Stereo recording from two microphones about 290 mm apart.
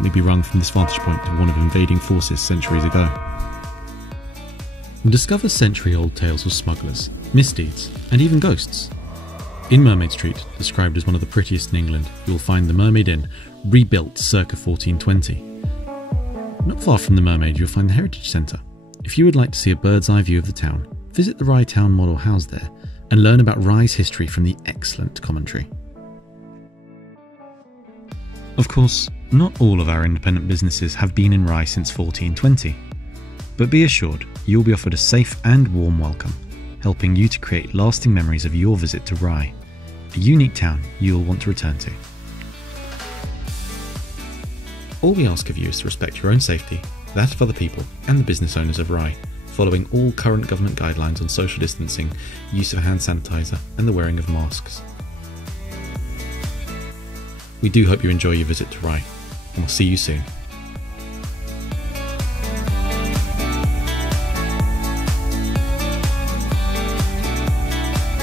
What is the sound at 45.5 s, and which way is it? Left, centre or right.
Speech, left.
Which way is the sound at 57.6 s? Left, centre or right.
Left.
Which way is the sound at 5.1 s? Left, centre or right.
Centre.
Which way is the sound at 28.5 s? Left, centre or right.
Centre.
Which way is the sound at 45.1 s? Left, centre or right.
Left.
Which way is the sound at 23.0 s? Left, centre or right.
Left.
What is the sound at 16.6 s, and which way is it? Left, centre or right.
Speech, centre.